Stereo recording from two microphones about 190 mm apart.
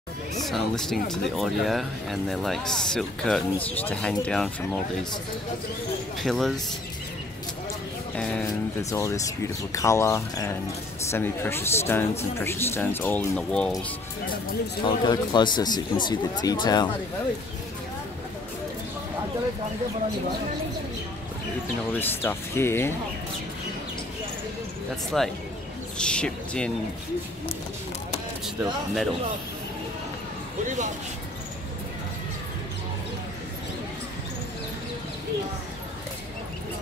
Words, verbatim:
So I'm listening to the audio, and they're like silk curtains used to hang down from all these pillars, and there's all this beautiful colour and semi-precious stones and precious stones all in the walls. I'll go closer so you can see the detail. Even all this stuff here, that's like chipped in to the metal.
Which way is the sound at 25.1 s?
Centre (ahead or behind).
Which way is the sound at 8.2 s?
5° left (ahead or behind).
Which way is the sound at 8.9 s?
15° left (ahead or behind).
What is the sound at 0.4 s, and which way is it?
Speech, centre (ahead or behind).